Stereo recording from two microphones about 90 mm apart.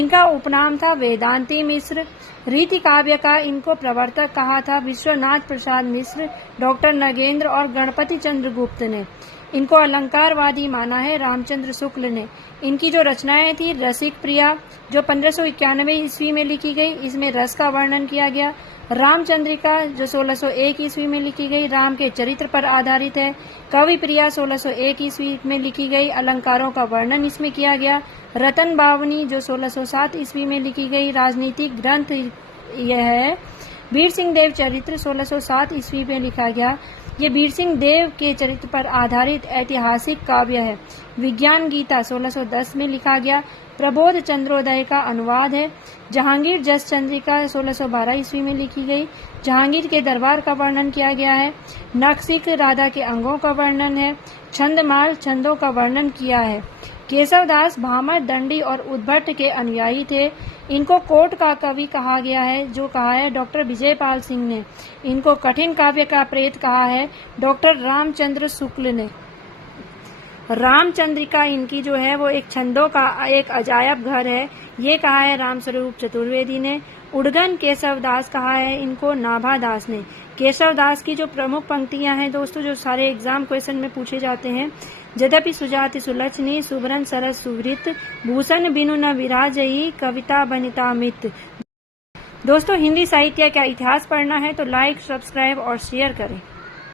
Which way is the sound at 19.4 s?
40° left (ahead or behind).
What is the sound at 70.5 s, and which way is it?
A woman's voice, 30° left (ahead or behind).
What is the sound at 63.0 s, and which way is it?
A woman's voice, 50° left (ahead or behind).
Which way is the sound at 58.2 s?
45° left (ahead or behind).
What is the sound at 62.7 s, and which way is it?
Speech, 40° left (ahead or behind).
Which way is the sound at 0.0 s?
35° left (ahead or behind).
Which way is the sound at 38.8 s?
45° left (ahead or behind).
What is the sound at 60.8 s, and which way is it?
A woman's voice, 35° left (ahead or behind).